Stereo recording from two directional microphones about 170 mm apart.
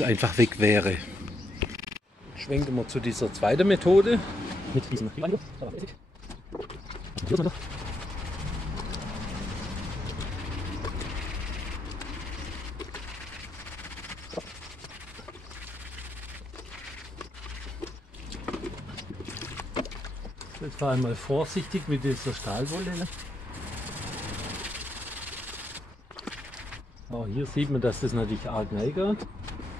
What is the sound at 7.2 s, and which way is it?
Speech, 20° left (ahead or behind).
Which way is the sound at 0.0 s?
15° right (ahead or behind).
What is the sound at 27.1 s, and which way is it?
Speech, 5° left (ahead or behind).